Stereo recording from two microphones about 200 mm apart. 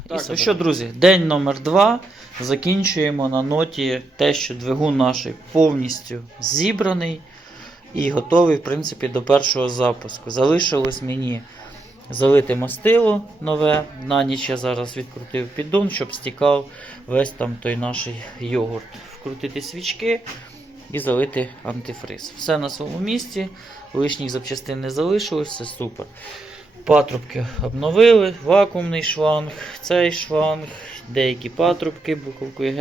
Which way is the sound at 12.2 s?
10° left (ahead or behind).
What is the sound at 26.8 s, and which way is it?
Speech, 5° right (ahead or behind).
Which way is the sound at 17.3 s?
5° left (ahead or behind).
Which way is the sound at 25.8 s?
10° left (ahead or behind).